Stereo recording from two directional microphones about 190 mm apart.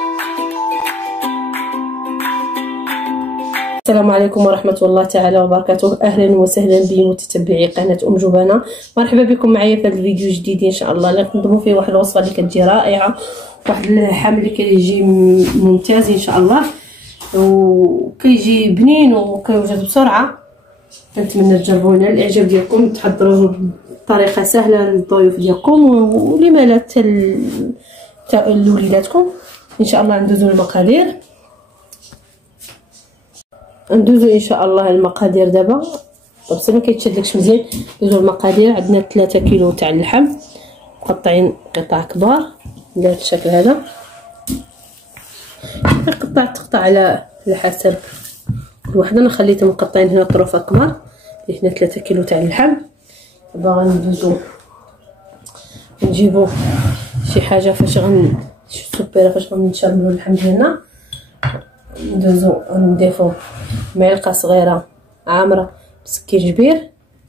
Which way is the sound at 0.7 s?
10° left (ahead or behind).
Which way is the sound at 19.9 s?
Centre (ahead or behind).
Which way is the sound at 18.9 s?
40° right (ahead or behind).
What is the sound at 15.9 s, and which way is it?
Speech, 40° right (ahead or behind).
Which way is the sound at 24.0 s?
15° right (ahead or behind).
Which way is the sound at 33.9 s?
15° right (ahead or behind).